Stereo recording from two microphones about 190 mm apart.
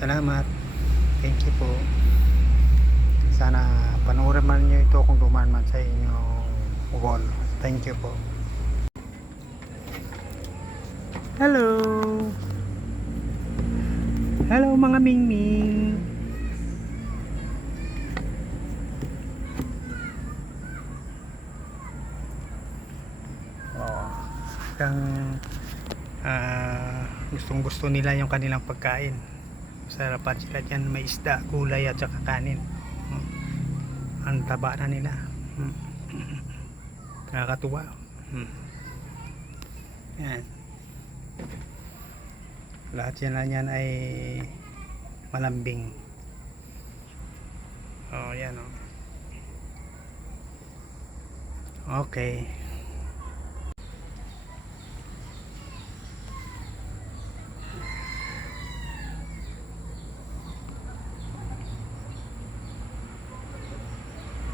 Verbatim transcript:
Salamat. Thank you po. Sana panoorin man nyo ito kung dumaan man sa inyong wall. Thank you po. Hello. Hello mga mingming. Oh, kang uh, gustong gusto nila yung kanilang pagkain. Sarapan sila dyan, may isda, gulay at saka kanin. Hmm. Ang taba na nila. Hmm. Nakakatuwa. Hmm. Yan. Lahat yan na yan ay malambing. Oh, yan o. Oh. Okay.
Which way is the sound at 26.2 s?
5° right (ahead or behind).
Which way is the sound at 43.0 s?
20° right (ahead or behind).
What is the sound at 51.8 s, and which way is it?
Speech, 5° right (ahead or behind).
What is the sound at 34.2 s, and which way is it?
Speech, 10° right (ahead or behind).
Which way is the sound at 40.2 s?
20° right (ahead or behind).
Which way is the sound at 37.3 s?
15° right (ahead or behind).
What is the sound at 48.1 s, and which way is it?
Speech, 10° right (ahead or behind).